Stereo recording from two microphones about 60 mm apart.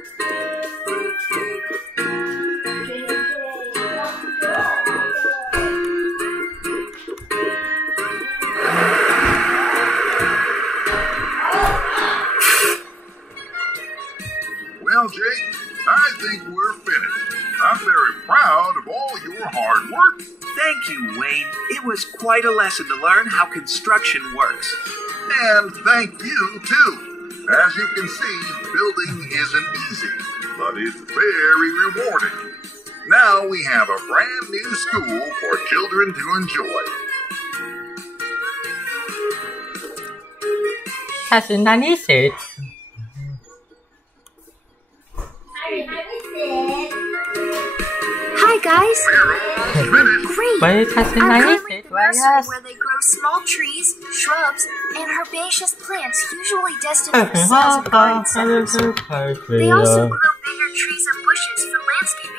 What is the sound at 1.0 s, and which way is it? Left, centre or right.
Music, centre.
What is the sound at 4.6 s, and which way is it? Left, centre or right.
Music, centre.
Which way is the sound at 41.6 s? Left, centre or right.
Left.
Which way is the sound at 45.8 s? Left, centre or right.
Centre.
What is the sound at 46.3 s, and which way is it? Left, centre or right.
Music, left.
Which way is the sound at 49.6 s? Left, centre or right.
Centre.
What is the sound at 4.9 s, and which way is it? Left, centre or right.
Music, left.